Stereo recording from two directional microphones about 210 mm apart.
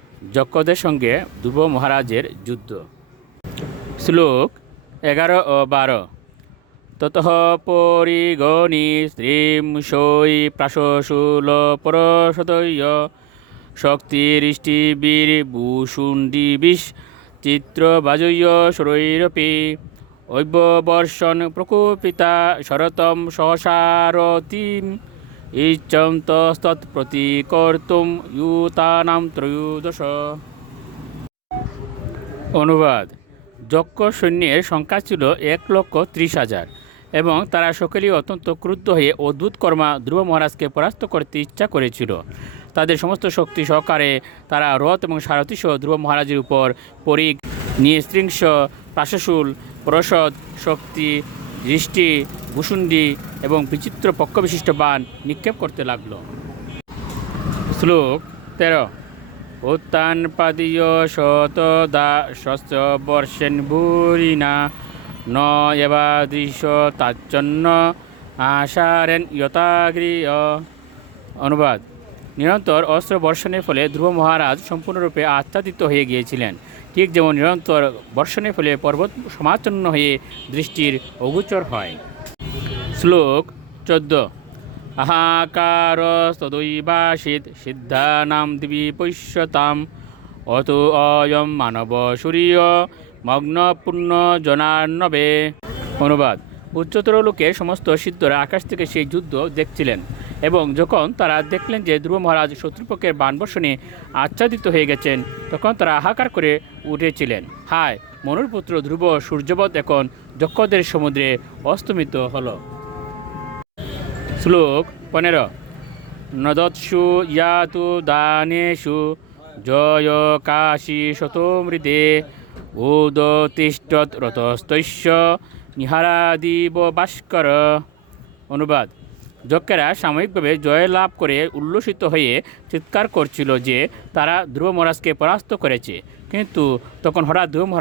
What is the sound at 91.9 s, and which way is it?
Speech, 60° right (ahead or behind).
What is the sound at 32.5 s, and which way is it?
Speech, 55° right (ahead or behind).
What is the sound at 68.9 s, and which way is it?
Mantra, 45° right (ahead or behind).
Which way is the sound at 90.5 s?
60° right (ahead or behind).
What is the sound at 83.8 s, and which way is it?
Mantra, 55° right (ahead or behind).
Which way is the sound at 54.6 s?
50° right (ahead or behind).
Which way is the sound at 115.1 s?
50° right (ahead or behind).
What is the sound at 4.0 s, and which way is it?
Mantra, 55° right (ahead or behind).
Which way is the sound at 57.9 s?
55° right (ahead or behind).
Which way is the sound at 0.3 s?
50° right (ahead or behind).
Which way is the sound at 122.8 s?
60° right (ahead or behind).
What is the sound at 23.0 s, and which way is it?
Speech, 55° right (ahead or behind).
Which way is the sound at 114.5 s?
55° right (ahead or behind).